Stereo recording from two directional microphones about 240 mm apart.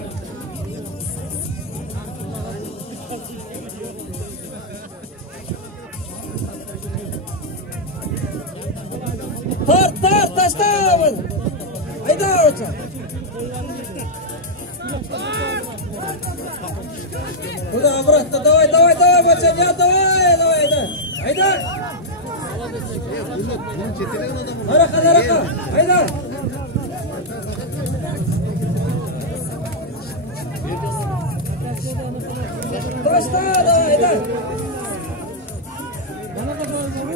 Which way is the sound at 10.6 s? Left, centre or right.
Left.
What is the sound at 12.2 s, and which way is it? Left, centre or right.
Speech, left.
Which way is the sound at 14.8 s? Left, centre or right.
Right.